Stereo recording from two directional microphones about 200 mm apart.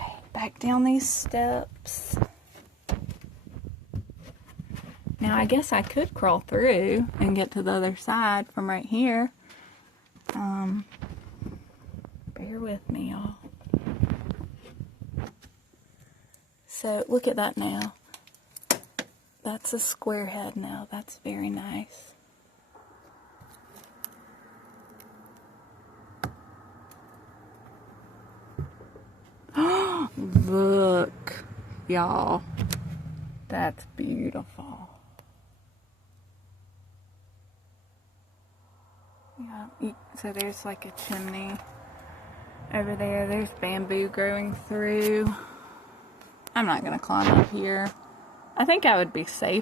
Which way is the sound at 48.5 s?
30° left (ahead or behind).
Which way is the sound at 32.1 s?
20° right (ahead or behind).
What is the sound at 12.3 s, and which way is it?
Speech, 20° left (ahead or behind).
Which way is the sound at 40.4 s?
15° left (ahead or behind).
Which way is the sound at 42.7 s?
10° left (ahead or behind).